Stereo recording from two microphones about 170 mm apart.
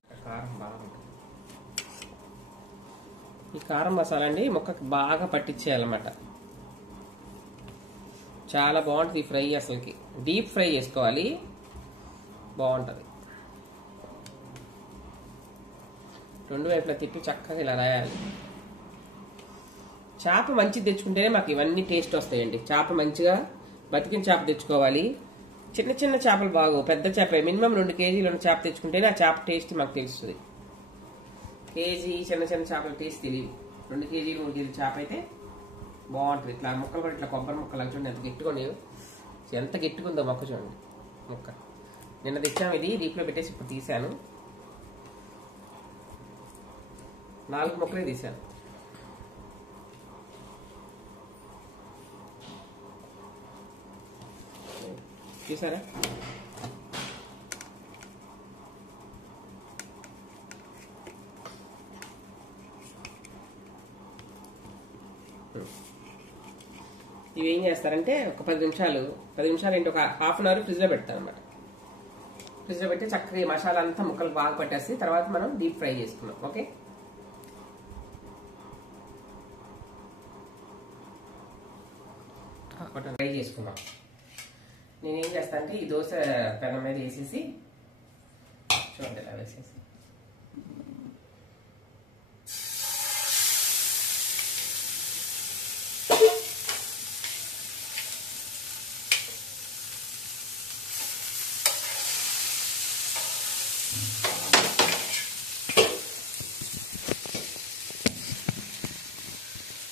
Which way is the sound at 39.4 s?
25° right (ahead or behind).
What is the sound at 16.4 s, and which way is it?
Speech, 35° right (ahead or behind).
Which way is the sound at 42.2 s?
20° right (ahead or behind).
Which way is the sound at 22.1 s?
30° right (ahead or behind).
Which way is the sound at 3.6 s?
35° right (ahead or behind).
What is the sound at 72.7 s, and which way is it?
Speech, 20° right (ahead or behind).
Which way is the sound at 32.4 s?
25° right (ahead or behind).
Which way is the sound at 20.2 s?
45° right (ahead or behind).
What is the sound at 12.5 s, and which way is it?
Speech, 30° right (ahead or behind).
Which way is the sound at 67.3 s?
40° right (ahead or behind).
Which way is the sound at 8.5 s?
40° right (ahead or behind).